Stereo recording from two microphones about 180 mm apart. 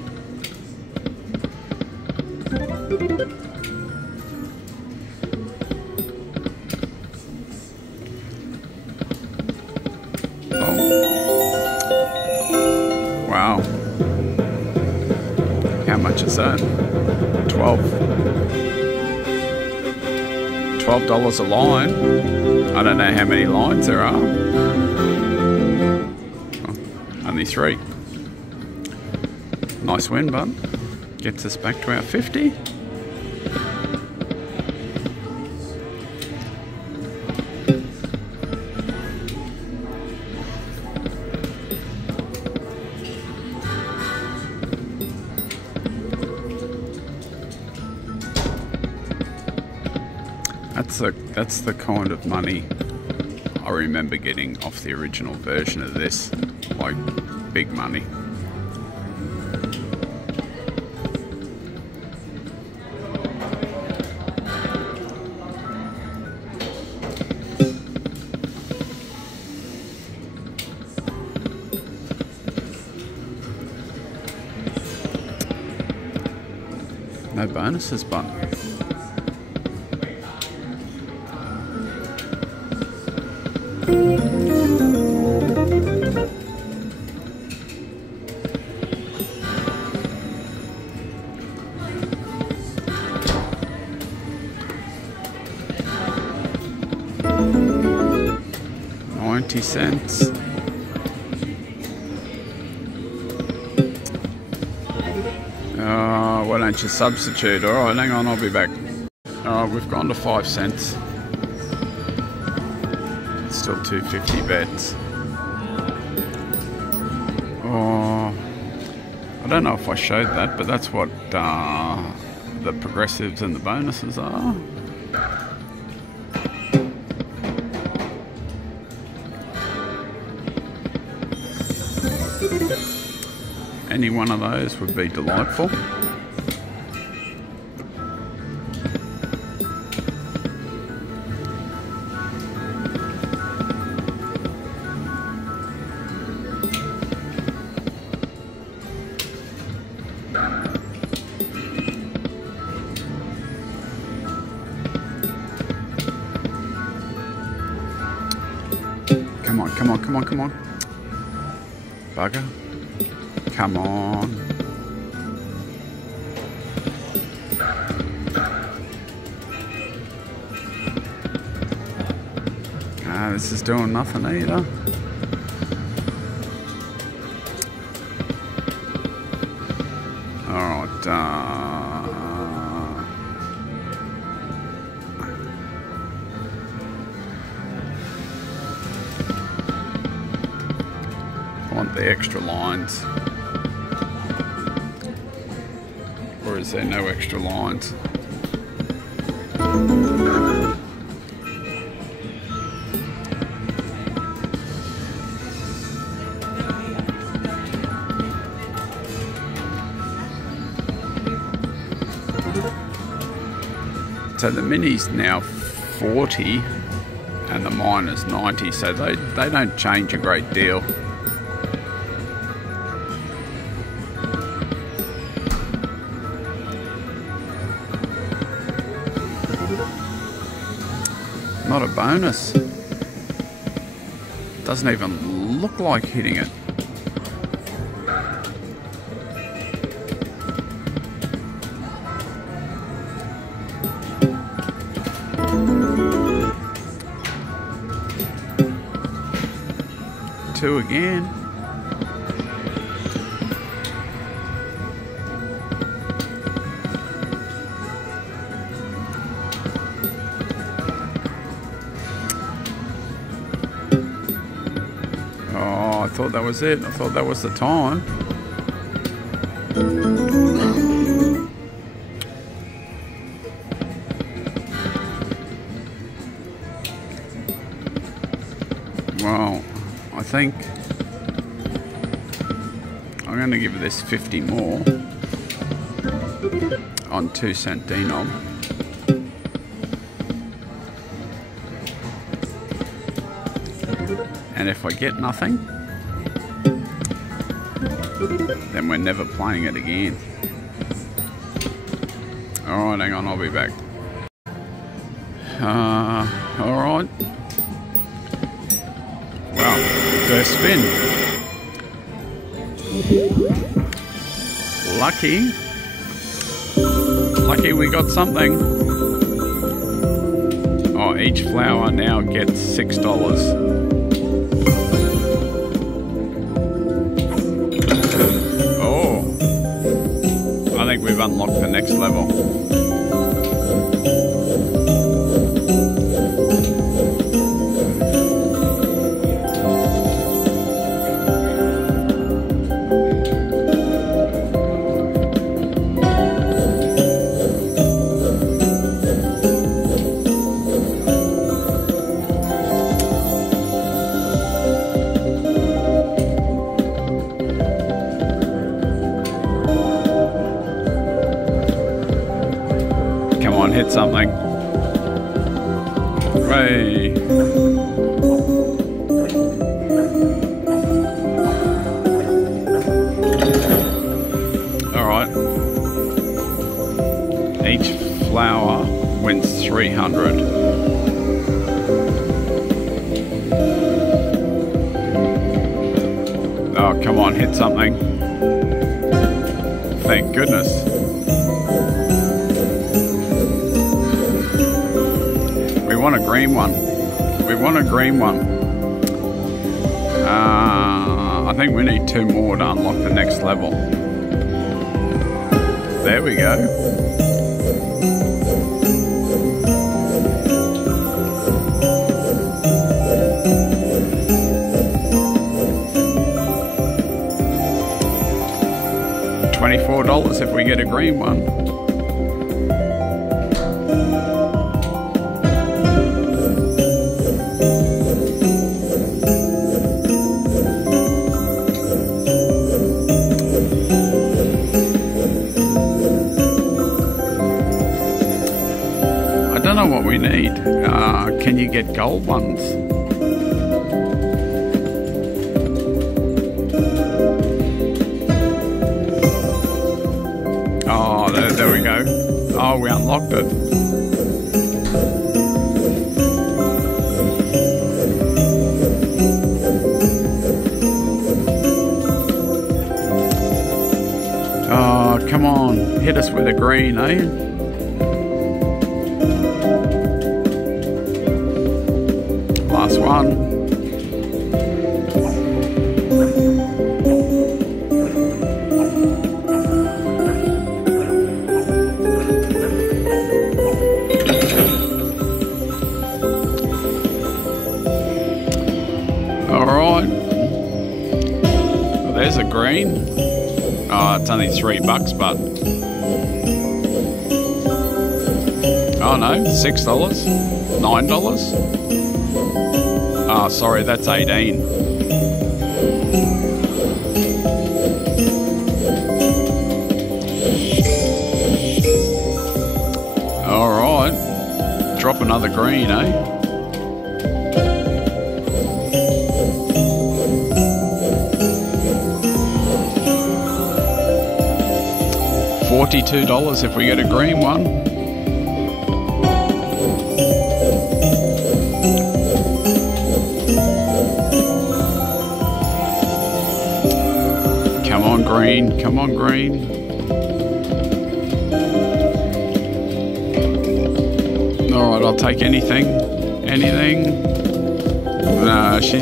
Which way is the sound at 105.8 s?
10° right (ahead or behind).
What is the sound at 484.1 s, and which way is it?
Music, 5° right (ahead or behind).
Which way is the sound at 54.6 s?
5° right (ahead or behind).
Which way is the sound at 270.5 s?
20° right (ahead or behind).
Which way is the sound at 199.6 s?
10° right (ahead or behind).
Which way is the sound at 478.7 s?
10° right (ahead or behind).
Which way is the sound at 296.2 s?
Centre (ahead or behind).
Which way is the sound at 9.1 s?
Centre (ahead or behind).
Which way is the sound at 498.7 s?
10° right (ahead or behind).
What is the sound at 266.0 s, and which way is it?
Speech, 10° right (ahead or behind).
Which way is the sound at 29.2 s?
Centre (ahead or behind).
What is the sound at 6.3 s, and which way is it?
Music, centre (ahead or behind).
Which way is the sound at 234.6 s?
10° right (ahead or behind).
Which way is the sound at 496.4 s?
10° right (ahead or behind).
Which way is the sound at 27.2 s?
5° right (ahead or behind).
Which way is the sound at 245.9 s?
10° right (ahead or behind).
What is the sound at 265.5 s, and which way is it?
Music, 10° right (ahead or behind).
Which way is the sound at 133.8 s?
10° right (ahead or behind).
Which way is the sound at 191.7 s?
15° right (ahead or behind).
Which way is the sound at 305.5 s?
5° right (ahead or behind).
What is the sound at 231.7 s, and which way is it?
Speech, 15° right (ahead or behind).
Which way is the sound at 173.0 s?
10° right (ahead or behind).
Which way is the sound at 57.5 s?
10° right (ahead or behind).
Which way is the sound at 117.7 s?
5° right (ahead or behind).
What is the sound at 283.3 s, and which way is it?
Speech, 10° right (ahead or behind).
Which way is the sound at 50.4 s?
10° right (ahead or behind).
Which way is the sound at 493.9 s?
10° right (ahead or behind).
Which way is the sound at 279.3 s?
10° right (ahead or behind).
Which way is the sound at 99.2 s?
10° right (ahead or behind).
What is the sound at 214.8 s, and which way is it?
Speech, 5° right (ahead or behind).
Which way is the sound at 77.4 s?
10° right (ahead or behind).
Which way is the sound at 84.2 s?
10° right (ahead or behind).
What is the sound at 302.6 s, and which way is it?
Speech, 5° right (ahead or behind).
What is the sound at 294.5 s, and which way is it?
Speech, 10° right (ahead or behind).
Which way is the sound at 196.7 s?
5° right (ahead or behind).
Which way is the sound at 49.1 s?
Centre (ahead or behind).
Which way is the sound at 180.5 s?
10° right (ahead or behind).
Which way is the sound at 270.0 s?
10° right (ahead or behind).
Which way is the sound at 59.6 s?
5° left (ahead or behind).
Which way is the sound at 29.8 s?
10° right (ahead or behind).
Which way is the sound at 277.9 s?
Centre (ahead or behind).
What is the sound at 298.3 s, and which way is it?
Speech, 10° right (ahead or behind).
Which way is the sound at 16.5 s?
5° right (ahead or behind).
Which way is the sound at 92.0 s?
Centre (ahead or behind).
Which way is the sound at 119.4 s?
5° right (ahead or behind).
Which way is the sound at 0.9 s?
5° left (ahead or behind).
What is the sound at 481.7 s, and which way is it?
Music, 5° right (ahead or behind).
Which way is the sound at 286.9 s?
10° right (ahead or behind).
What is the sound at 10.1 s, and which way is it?
Music, 15° right (ahead or behind).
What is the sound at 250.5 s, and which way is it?
Speech, 10° right (ahead or behind).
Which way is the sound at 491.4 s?
10° right (ahead or behind).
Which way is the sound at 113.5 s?
15° right (ahead or behind).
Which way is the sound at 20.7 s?
5° right (ahead or behind).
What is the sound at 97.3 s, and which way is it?
Music, 10° right (ahead or behind).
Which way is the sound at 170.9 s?
Centre (ahead or behind).